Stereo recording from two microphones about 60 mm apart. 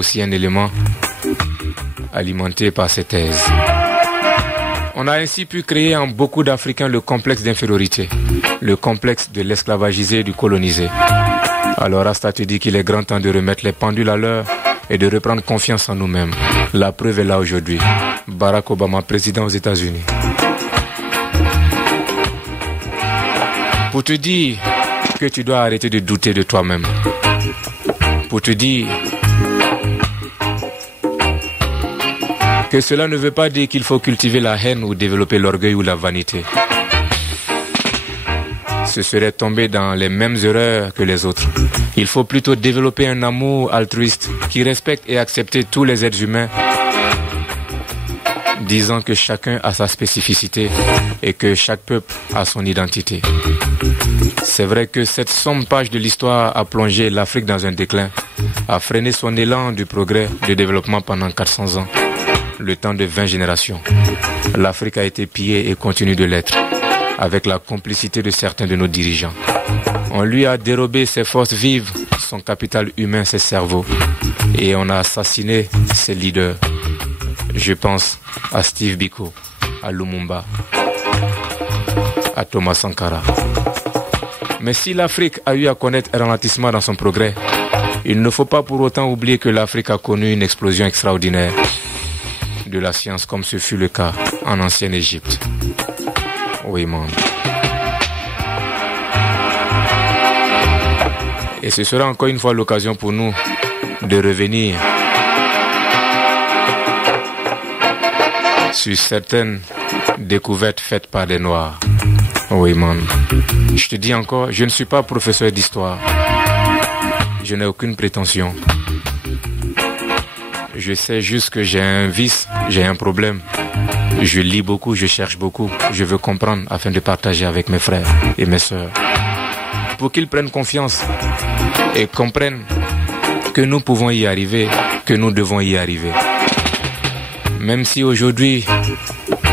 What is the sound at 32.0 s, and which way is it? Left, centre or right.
Speech, centre.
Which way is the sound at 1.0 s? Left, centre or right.
Left.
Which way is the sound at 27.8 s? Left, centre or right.
Left.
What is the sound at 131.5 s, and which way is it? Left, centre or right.
Speech, left.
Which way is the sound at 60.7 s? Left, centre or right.
Centre.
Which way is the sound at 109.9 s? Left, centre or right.
Left.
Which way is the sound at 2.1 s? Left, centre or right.
Left.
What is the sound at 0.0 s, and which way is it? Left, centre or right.
Speech, left.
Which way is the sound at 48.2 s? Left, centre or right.
Left.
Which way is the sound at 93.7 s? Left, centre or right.
Left.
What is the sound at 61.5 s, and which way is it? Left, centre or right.
Speech, left.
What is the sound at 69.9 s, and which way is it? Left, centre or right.
Speech, left.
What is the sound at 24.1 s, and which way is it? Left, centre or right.
Speech, centre.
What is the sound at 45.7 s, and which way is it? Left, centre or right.
Speech, left.